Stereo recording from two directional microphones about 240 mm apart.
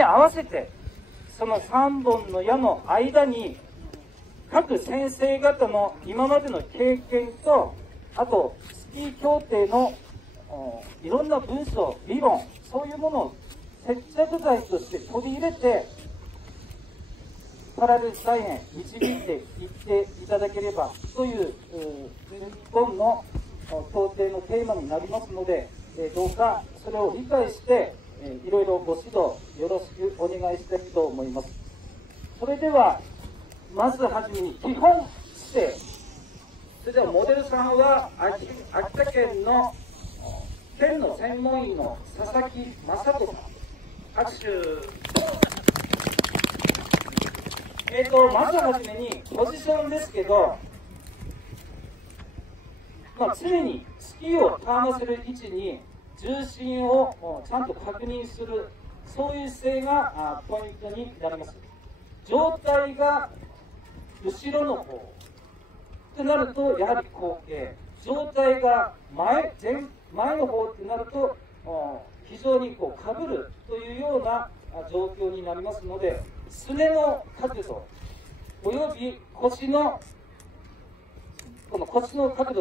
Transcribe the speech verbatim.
合わせてそのさんぼんの矢の間に各先生方の今までの経験と、あとスキー協定のいろんな文章、理論、そういうものを接着剤として取り入れてパラレル再編導いていっていただければという日本の協定のテーマになりますので、どうかそれを理解していろいろご指導よろしくお願いしたいと思います。それではまずはじめに基本姿勢、それではモデルさんは秋, 秋田県の県の専門医の佐々木正人さん、拍手。えーとまずはじめにポジションですけど、まあ、常にスキーを緩和する位置に重心をちゃんと確認する、そういう姿勢がポイントになります。上体が後ろの方となるとやはり後傾、上体が 前, 前, 前の方となると非常にこうかぶるというような状況になりますので、すねの角度および腰のこの腰の角度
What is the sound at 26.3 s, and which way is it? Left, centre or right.
Speech, centre.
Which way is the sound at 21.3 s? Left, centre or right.
Centre.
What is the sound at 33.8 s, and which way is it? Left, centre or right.
Speech, centre.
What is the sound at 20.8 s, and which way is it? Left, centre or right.
Speech, centre.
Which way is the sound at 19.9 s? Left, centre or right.
Centre.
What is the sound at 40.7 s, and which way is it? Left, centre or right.
A man's voice, left.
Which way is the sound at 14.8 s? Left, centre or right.
Right.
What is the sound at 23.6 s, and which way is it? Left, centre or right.
Speech, centre.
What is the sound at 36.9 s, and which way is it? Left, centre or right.
A man's voice, left.